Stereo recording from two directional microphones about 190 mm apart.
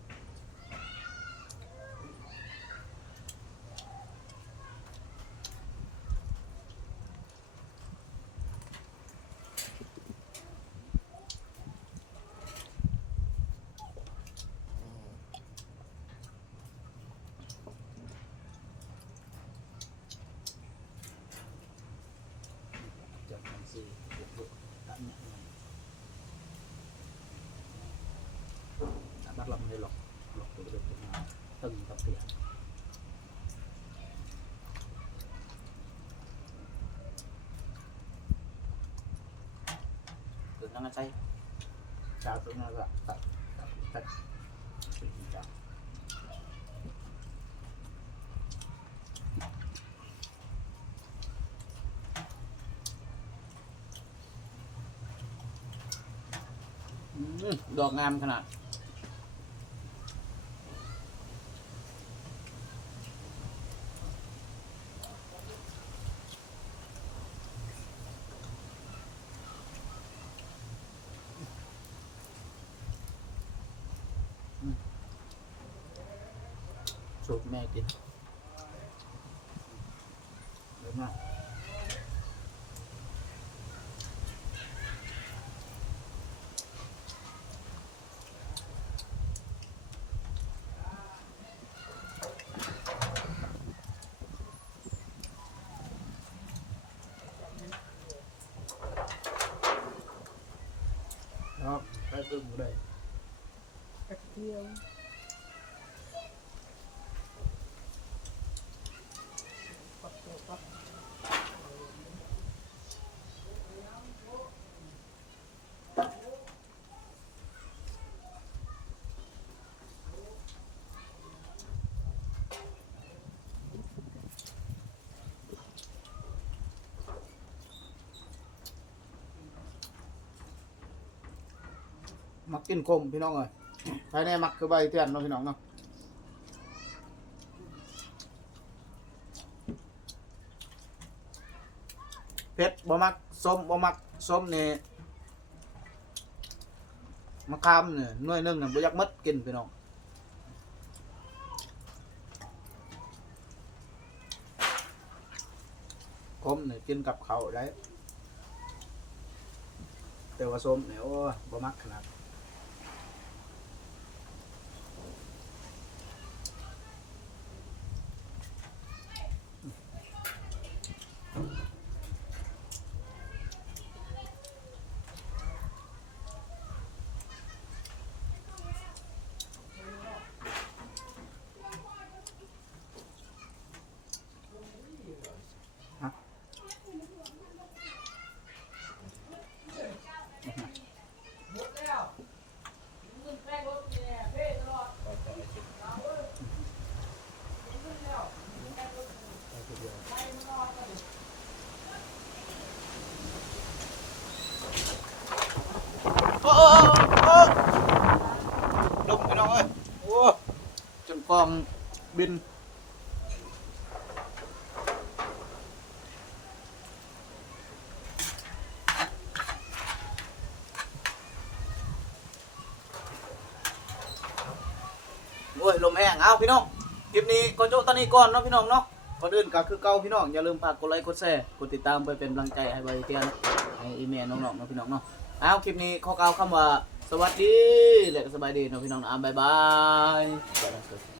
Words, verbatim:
bắt lòng đây lọc lọc từ được từng tập tiền từ năng ăn chay chào từ năng là tập tập tập chàoดอกงามขนาดสูตรแม่กินเยอะมากđó cái tương ở đây cắt tiêu bắt tiêu bắtมักกินคมพี่น้องเอ้ยภายในมักคือใบเทียนเนาะพี่น้องเนาะเผ็ดบ่มักส้มบ่มักส้มนี่มะขามนี่หน่วยนึงน่ะบ่อยากมัดกินพี่น้องคมนี่กินกับข้าวได้แต่ว่าส้มนี่โอ้บ่มักขนาดลงไปน้องเอ้ยโอ้จนกองบินโอ้ยลมแห้งเอาพี่น้องคลิปนี้ก็โจ้ตอนนี้ก่อนเนาะพี่น้องเนาะก่อนอื่นก็คือเก่าพี่น้องอย่าลืมฝากกดไลค์กดแชร์กดติดตามไปเป็นกำลังใจให้ใบเทียนให้อีเมลน้องๆเนาะพี่น้องเนาะเอาคลิปนี้ขอกล่าวคำว่าสวัสดีและสบายดีเนาะพี่น้องอ่ะบ๊ายบาย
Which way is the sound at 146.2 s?
15° right (ahead or behind).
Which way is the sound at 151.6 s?
20° right (ahead or behind).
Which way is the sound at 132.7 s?
20° right (ahead or behind).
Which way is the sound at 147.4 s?
20° right (ahead or behind).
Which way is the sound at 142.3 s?
15° right (ahead or behind).